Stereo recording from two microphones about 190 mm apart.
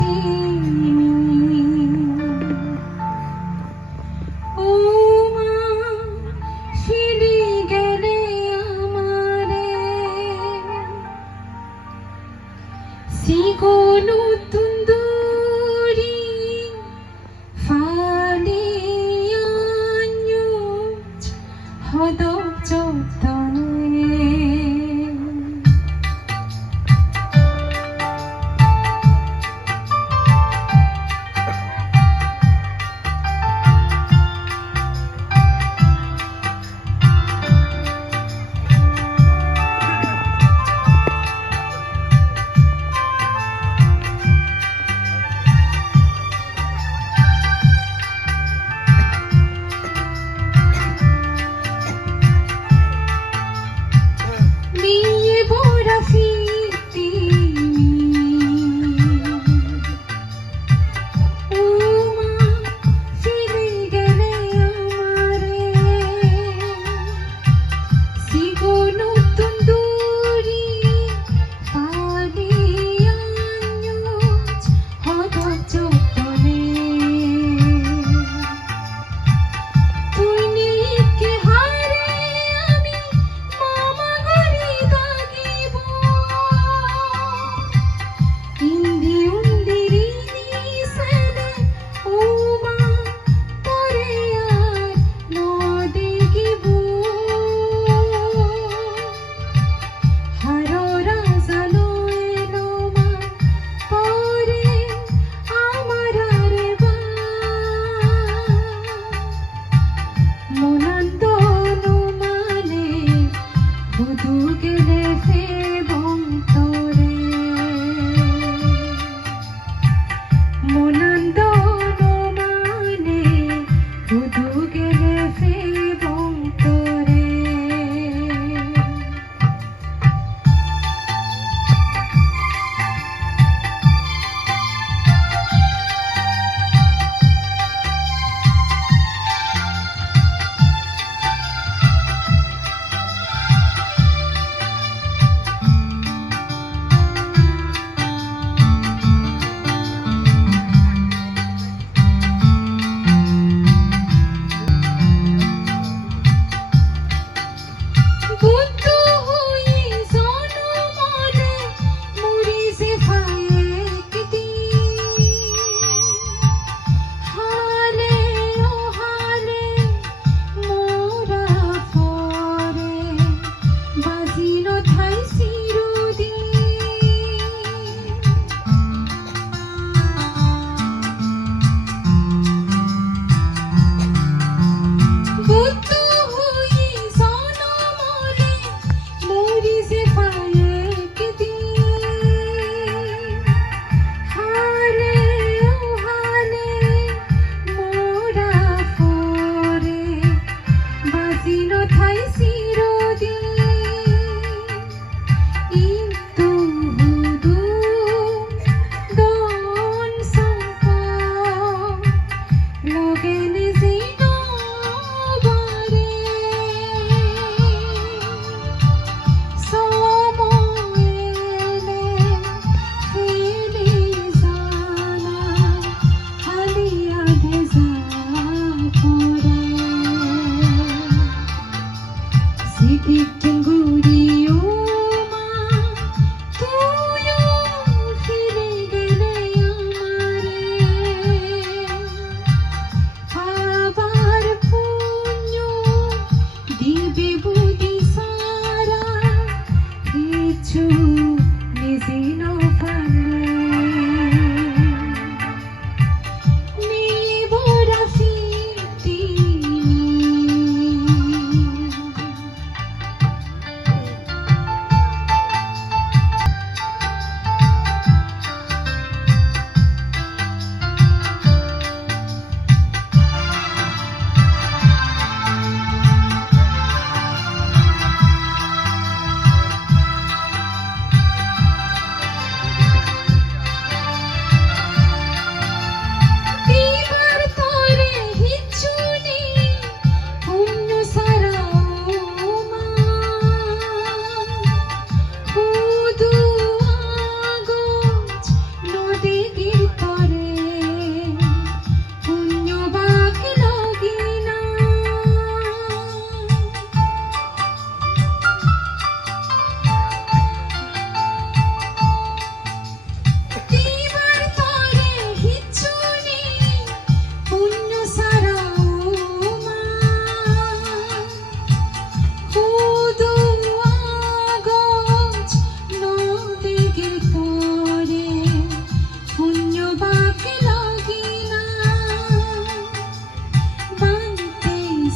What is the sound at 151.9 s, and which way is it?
Music, 5° right (ahead or behind).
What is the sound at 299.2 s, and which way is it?
Music, 10° right (ahead or behind).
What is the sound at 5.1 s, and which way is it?
Humming, centre (ahead or behind).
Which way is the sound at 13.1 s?
Centre (ahead or behind).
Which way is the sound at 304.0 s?
Centre (ahead or behind).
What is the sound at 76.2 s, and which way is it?
Music, centre (ahead or behind).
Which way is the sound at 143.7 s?
10° right (ahead or behind).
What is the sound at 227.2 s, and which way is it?
Music, 35° right (ahead or behind).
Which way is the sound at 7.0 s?
10° left (ahead or behind).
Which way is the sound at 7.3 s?
Centre (ahead or behind).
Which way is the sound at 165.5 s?
20° right (ahead or behind).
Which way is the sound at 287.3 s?
Centre (ahead or behind).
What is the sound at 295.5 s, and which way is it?
Music, centre (ahead or behind).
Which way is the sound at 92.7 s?
Centre (ahead or behind).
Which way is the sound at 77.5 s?
45° right (ahead or behind).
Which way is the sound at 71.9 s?
Centre (ahead or behind).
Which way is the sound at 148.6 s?
Centre (ahead or behind).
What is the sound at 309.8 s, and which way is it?
Music, centre (ahead or behind).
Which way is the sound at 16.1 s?
Centre (ahead or behind).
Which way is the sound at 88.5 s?
Centre (ahead or behind).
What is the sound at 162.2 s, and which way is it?
Music, 10° right (ahead or behind).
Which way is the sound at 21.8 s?
Centre (ahead or behind).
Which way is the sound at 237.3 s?
5° right (ahead or behind).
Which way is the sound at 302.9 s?
10° right (ahead or behind).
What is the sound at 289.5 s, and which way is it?
Music, centre (ahead or behind).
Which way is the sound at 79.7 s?
5° right (ahead or behind).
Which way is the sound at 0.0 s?
Centre (ahead or behind).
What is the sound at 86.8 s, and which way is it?
Music, centre (ahead or behind).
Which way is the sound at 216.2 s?
25° right (ahead or behind).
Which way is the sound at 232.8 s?
15° right (ahead or behind).